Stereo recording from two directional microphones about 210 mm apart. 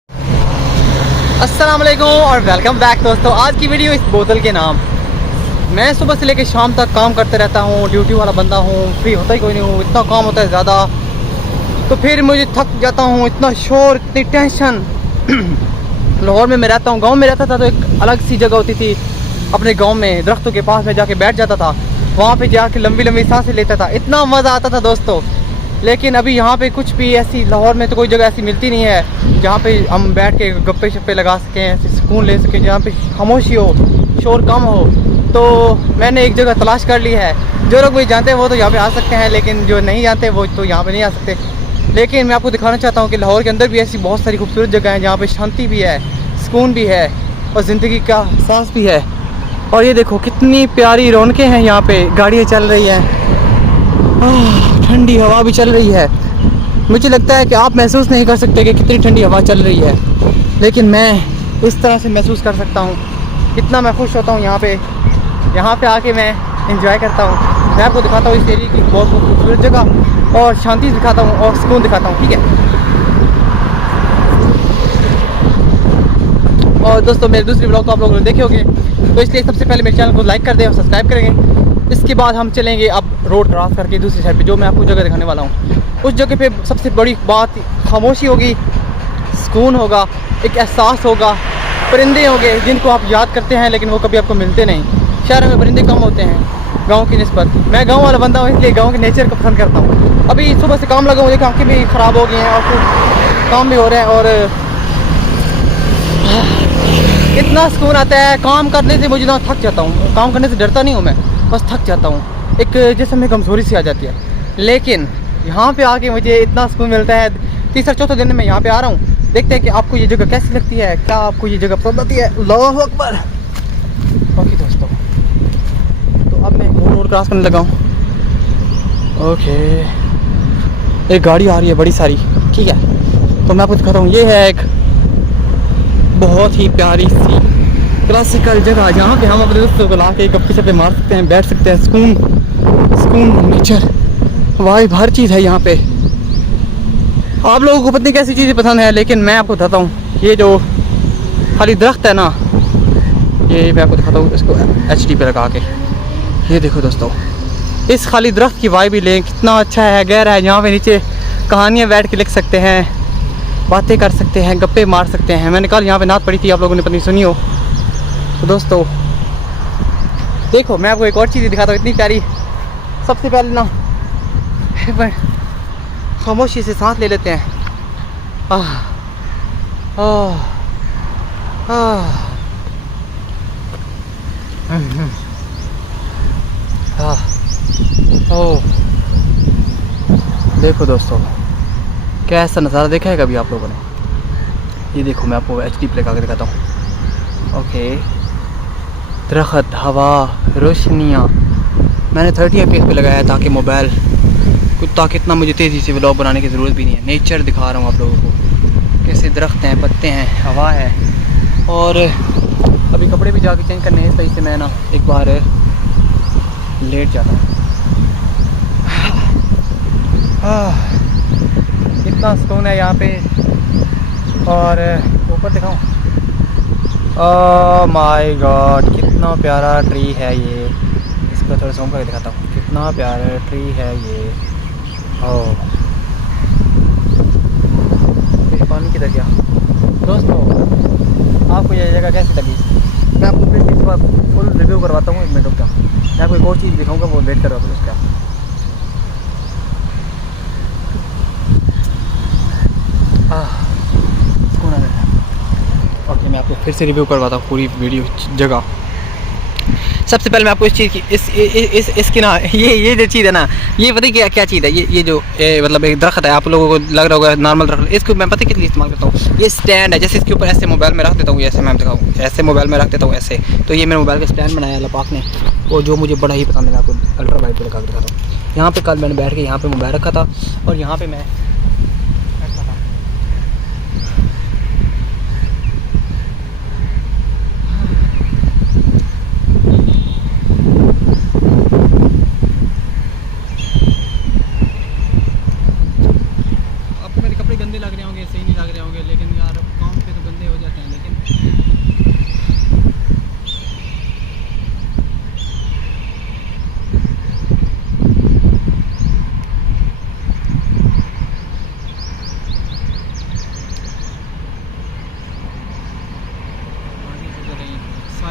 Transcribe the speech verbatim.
अस्सलाम वालेकुम और वेलकम बैक दोस्तों। आज की वीडियो इस बोतल के नाम। मैं सुबह से लेकर शाम तक काम करते रहता हूँ, ड्यूटी वाला बंदा हूँ, फ्री होता ही कोई नहीं हूँ, इतना काम होता है ज़्यादा, तो फिर मुझे थक जाता हूँ, इतना शोर, इतनी टेंशन। लाहौर में मैं रहता हूँ, गांव में रहता था तो एक अलग सी जगह होती थी, अपने गांव में दरख्तों के पास में जाके बैठ जाता था, वहाँ पे जाके लंबी लंबी सांसें लेता था, इतना मज़ा आता था दोस्तों। लेकिन अभी यहाँ पे कुछ भी ऐसी, लाहौर में तो कोई जगह ऐसी मिलती नहीं है जहाँ पे हम बैठ के गप्पे शप्पे लगा सकें, ऐसे सुकून ले सकें, जहाँ पे खामोशी हो, शोर कम हो। तो मैंने एक जगह तलाश कर ली है। जो लोग मुझे जानते हैं वो तो यहाँ पे आ सकते हैं, लेकिन जो नहीं जानते वो तो यहाँ पे नहीं आ सकते। लेकिन मैं आपको दिखाना चाहता हूँ कि लाहौर के अंदर भी ऐसी बहुत सारी खूबसूरत जगह हैं जहाँ पर शांति भी है, सुकून भी है और ज़िंदगी का एहसास भी है। और ये देखो कितनी प्यारी रौनकें हैं, यहाँ पे गाड़ियाँ चल रही हैं, ठंडी हवा भी चल रही है। मुझे लगता है कि आप महसूस नहीं कर सकते कि कितनी ठंडी हवा चल रही है, लेकिन मैं इस तरह से महसूस कर सकता हूँ। कितना मैं खुश होता हूँ यहाँ पे यहाँ पे आके मैं इंजॉय करता हूँ। मैं आपको दिखाता हूँ इस एरिया की बहुत खूबसूरत जगह और शांति दिखाता हूँ और सुकून दिखाता हूँ, ठीक है। और दोस्तों मेरे दूसरी ब्लॉग को आप लोग देखे होंगे, तो इसलिए सबसे पहले मेरे चैनल को लाइक कर दें और सब्सक्राइब करेंगे। इसके बाद हम चलेंगे अब रोड क्रॉस करके दूसरी साइड पे, जो मैं आपको जगह दिखाने वाला हूँ। उस जगह पे सबसे बड़ी बात खामोशी होगी, सुकून होगा, एक एहसास होगा, परिंदे होंगे जिनको आप याद करते हैं लेकिन वो कभी आपको मिलते नहीं। शहर में परिंदे कम होते हैं गांव की निस्बत। मैं गांव वाला बंदा हूँ, इसलिए गांव के नेचर को पसंद करता हूँ। अभी सुबह से काम लगा हूँ, देखा आँखें भी ख़राब हो गई हैं और फिर काम भी हो रहे हैं, और इतना सुकून आता है काम करने से। मुझे ना थक जाता हूँ, काम करने से डरता नहीं हूँ मैं, बस थक जाता हूँ, एक जैसे में कमज़ोरी सी आ जाती है। लेकिन यहाँ पे आके मुझे इतना सुकून मिलता है। तीसरा चौथा दिन मैं यहाँ पे आ रहा हूँ। देखते हैं कि आपको ये जगह कैसी लगती है, क्या आपको ये जगह पसंद आती है। अल्लाहु अकबर। ओके दोस्तों, तो अब मैं रोड क्रॉस करने लगा हूँ। ओके, एक गाड़ी आ रही है बड़ी सारी, ठीक है, तो मैं आपको दिखाता हूँ। ये है एक बहुत ही प्यारी सी क्लासिकल जगह जहाँ पे हम अपने दोस्तों को ला के गप्पे शप्पे मार सकते हैं, बैठ सकते हैं। सुकून सुकून नेचर वाइब हर चीज़ है यहाँ पे। आप लोगों को पता नहीं कैसी चीज़ें पसंद है, लेकिन मैं आपको बताता हूँ। ये जो खाली दरख्त है ना, ये मैं आपको दिखाता हूँ, इसको एच डी पे लगा के। ये देखो दोस्तों, इस खाली दरख्त की वाइब भी लें, कितना अच्छा है, गहरा है। यहाँ पे नीचे कहानियाँ बैठ के लिख सकते हैं, बातें कर सकते हैं, गप्पे मार सकते हैं। मैंने कल यहाँ पे नात पढ़ी थी, आप लोगों ने पता नहीं सुनी हो। तो दोस्तों देखो, मैं आपको एक और चीज़ दिखाता हूँ, इतनी प्यारी। सबसे पहले ना खामोशी से सांस ले लेते हैं। 아, 아, 아, 음, 아, ओ देखो दोस्तों कैसा नज़ारा देखा है कभी आप लोगों ने। ये देखो मैं आपको एच डी प्ले करके दिखाता हूँ। ओके, दरख्त, हवा, रोशनियाँ। मैंने थर्टी एफ पी एस पे लगाया ताकि मोबाइल ताकि इतना मुझे तेज़ी से व्लॉग बनाने की ज़रूरत भी नहीं है। नेचर दिखा रहा हूँ आप लोगों को, कैसे दरख्त हैं, पत्ते हैं, हवा है। और अभी कपड़े भी जाके चेंज करने हैं, सही से मैं ना एक बार लेट जाता हूँ। इतना सुकून है यहाँ पे। और ऊपर दिखाऊँ, ओह माय गॉड कितना प्यारा ट्री है ये। इसको थोड़ा ज़ूम करके दिखाता हूँ, कितना प्यारा ट्री है ये। ओह मेरे पानी किधर गया दोस्तों। आपको ये जगह कैसी लगी मैं आपको फिर एक बार फुल रिव्यू करवाता हूँ। एक मिनट का मैं आपको एक और चीज़ दिखाऊंगा, वो वेट करो फिर उसका। कौन आ रहा है? ओके, मैं आपको फिर से रिव्यू करवाता हूँ पूरी वीडियो जगह। सबसे पहले मैं आपको इस चीज़ की इस इस इसकी ना ये ये जो चीज़ है ना, ये पता है क्या क्या चीज़ है। ये ये जो ए, मतलब एक दरख्त है, आप लोगों को लग रहा होगा नॉर्मल दरख्त। इसको मैं पता है किस लिए इस्तेमाल करता हूँ। ये स्टैंड है, जैसे इसके ऊपर ऐसे मोबाइल में रख देता हूँ, ऐसे मैं दिखाऊँ, ऐसे मोबाइल में रख देता हूँ ऐसे। तो ये मेरे मोबाइल का स्टैंड बनाया अल्लाह पाक ने, और जो मुझे बड़ा ही पसंद है। मैं आपको अल्ट्रा वाइड पर लगा के दिखाता हूँ। यहाँ पर कल मैंने बैठ के यहाँ पर मोबाइल रखा था, और यहाँ पर मैं गंदे लग रहे होंगे, सही नहीं लग रहे होंगे, लेकिन यार काम पे तो गंदे हो जाते हैं। लेकिन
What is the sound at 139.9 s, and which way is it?
Speech, 55° right (ahead or behind).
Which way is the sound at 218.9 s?
Centre (ahead or behind).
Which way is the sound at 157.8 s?
Centre (ahead or behind).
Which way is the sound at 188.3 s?
20° left (ahead or behind).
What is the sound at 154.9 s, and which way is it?
Speech, 5° right (ahead or behind).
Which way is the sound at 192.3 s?
Centre (ahead or behind).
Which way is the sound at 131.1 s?
10° right (ahead or behind).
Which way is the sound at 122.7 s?
15° left (ahead or behind).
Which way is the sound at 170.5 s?
25° left (ahead or behind).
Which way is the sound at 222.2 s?
5° left (ahead or behind).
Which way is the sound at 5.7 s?
Centre (ahead or behind).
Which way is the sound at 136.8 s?
45° right (ahead or behind).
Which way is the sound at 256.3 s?
40° left (ahead or behind).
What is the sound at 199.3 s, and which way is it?
Speech, 5° right (ahead or behind).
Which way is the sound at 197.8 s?
5° left (ahead or behind).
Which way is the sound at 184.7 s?
10° left (ahead or behind).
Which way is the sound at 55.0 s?
35° right (ahead or behind).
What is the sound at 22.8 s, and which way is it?
Speech, 5° left (ahead or behind).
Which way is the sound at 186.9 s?
Centre (ahead or behind).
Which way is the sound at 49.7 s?
10° right (ahead or behind).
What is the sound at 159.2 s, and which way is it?
Speech, centre (ahead or behind).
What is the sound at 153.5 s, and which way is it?
Speech, 5° right (ahead or behind).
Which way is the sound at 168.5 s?
20° left (ahead or behind).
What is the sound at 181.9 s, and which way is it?
Speech, centre (ahead or behind).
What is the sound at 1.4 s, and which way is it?
Speech, centre (ahead or behind).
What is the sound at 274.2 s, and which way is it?
Speech, 30° right (ahead or behind).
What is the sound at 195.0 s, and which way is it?
Speech, 5° right (ahead or behind).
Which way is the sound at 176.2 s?
Centre (ahead or behind).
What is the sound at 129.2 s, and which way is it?
Speech, 5° right (ahead or behind).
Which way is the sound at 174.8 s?
Centre (ahead or behind).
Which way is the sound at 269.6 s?
5° left (ahead or behind).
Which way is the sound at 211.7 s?
30° left (ahead or behind).